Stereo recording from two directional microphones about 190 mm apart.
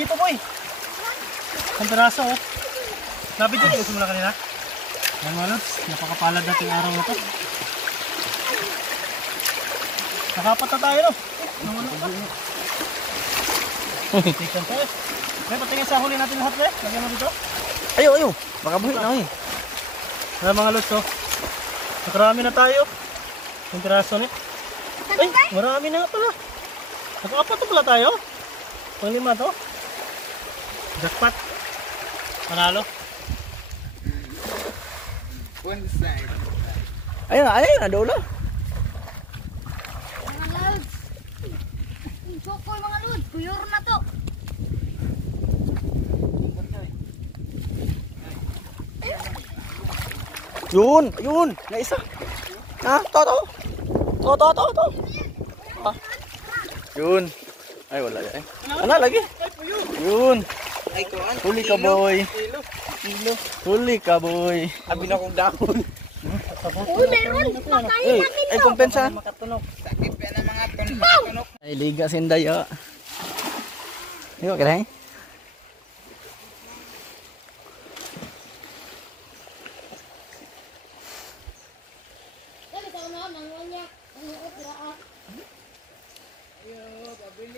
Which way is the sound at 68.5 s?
5° right (ahead or behind).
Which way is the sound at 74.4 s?
10° right (ahead or behind).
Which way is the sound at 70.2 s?
45° right (ahead or behind).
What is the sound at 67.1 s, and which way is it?
Speech, 60° right (ahead or behind).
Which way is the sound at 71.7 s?
20° left (ahead or behind).